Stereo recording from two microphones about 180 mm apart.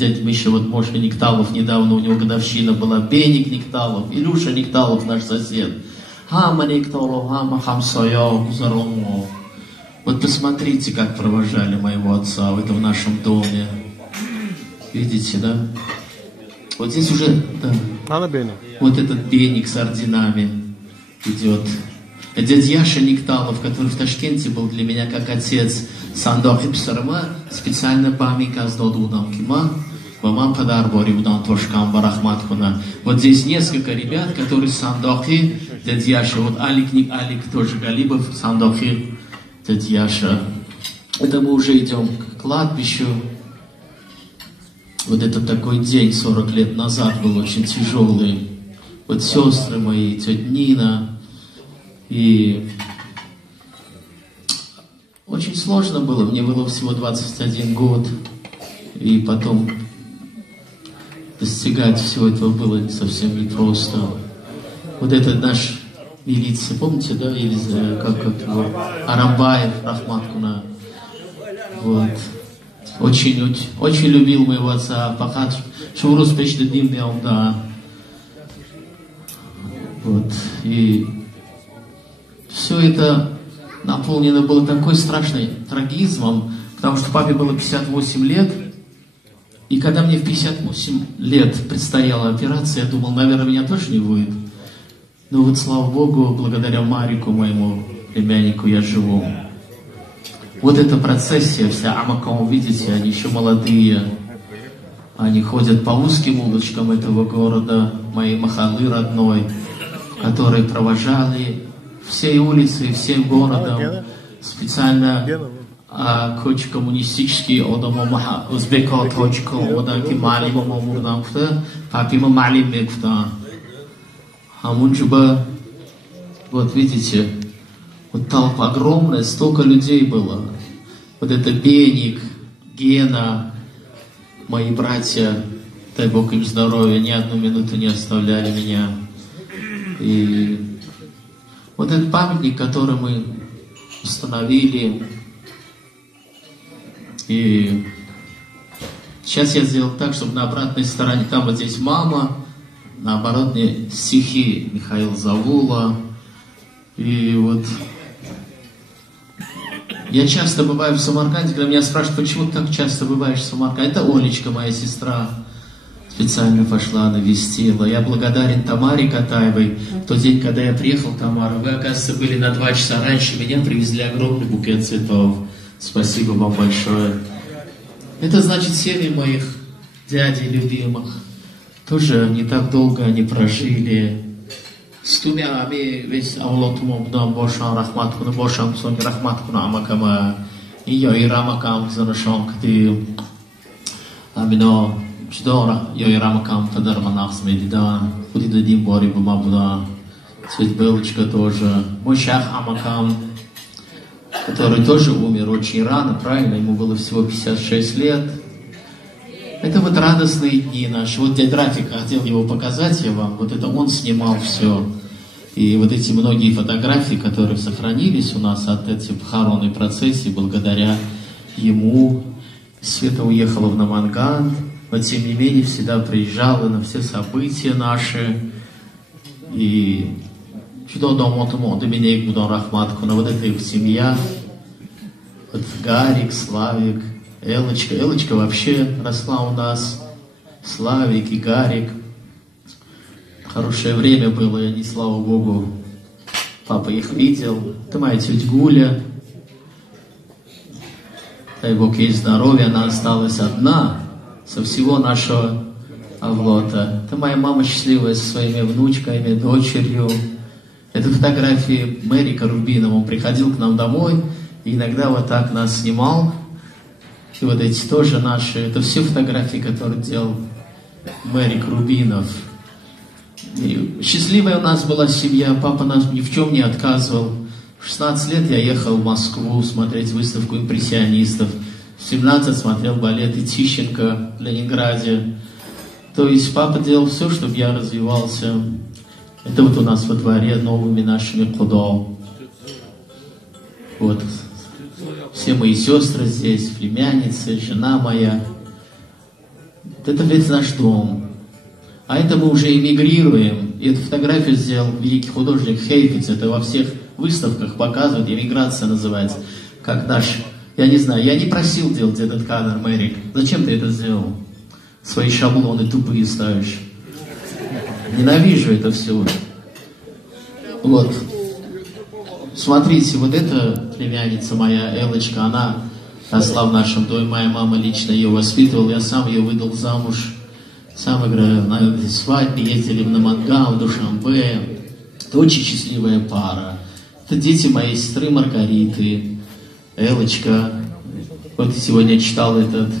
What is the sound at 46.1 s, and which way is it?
A man's voice, 25° left (ahead or behind).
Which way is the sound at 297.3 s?
25° left (ahead or behind).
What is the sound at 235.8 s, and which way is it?
A man's voice, 20° left (ahead or behind).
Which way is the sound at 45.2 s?
25° left (ahead or behind).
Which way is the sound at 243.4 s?
20° left (ahead or behind).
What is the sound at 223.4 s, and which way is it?
A man's voice, 15° left (ahead or behind).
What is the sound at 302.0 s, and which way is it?
A man's voice, 25° left (ahead or behind).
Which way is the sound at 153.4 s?
Centre (ahead or behind).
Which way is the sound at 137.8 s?
25° left (ahead or behind).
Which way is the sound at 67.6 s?
20° left (ahead or behind).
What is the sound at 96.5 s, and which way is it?
A man's voice, 20° left (ahead or behind).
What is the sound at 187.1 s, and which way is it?
A man's voice, 20° right (ahead or behind).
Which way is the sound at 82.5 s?
20° left (ahead or behind).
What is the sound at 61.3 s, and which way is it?
A man's voice, 25° left (ahead or behind).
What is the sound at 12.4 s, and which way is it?
A man's voice, 25° left (ahead or behind).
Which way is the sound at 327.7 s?
25° left (ahead or behind).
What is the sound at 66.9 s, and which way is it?
A man's voice, 30° left (ahead or behind).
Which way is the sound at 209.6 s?
20° left (ahead or behind).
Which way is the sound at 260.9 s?
20° left (ahead or behind).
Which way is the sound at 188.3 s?
Centre (ahead or behind).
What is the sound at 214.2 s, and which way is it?
Speech, centre (ahead or behind).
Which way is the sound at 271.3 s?
20° left (ahead or behind).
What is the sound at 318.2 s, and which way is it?
A man's voice, 15° left (ahead or behind).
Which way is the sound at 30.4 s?
Centre (ahead or behind).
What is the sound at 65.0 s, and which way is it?
A man's voice, 25° left (ahead or behind).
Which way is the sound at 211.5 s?
25° left (ahead or behind).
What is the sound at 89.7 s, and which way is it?
A man's voice, 20° left (ahead or behind).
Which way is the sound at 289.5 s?
25° left (ahead or behind).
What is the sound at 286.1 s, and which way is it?
A man's voice, 25° left (ahead or behind).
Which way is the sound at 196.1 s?
25° left (ahead or behind).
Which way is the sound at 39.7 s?
20° left (ahead or behind).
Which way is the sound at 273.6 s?
25° left (ahead or behind).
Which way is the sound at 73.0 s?
20° left (ahead or behind).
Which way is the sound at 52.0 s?
20° left (ahead or behind).